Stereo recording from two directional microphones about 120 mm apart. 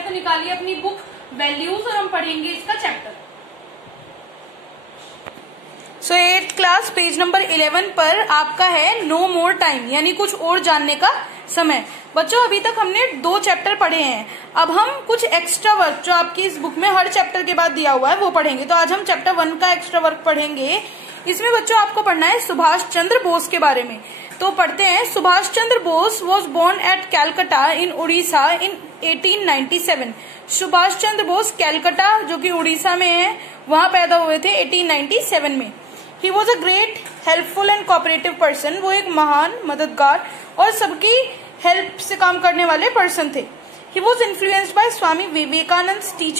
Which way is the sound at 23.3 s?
15° left (ahead or behind).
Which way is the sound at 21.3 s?
15° left (ahead or behind).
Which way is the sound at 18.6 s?
25° left (ahead or behind).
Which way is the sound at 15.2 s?
25° left (ahead or behind).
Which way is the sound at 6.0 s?
25° left (ahead or behind).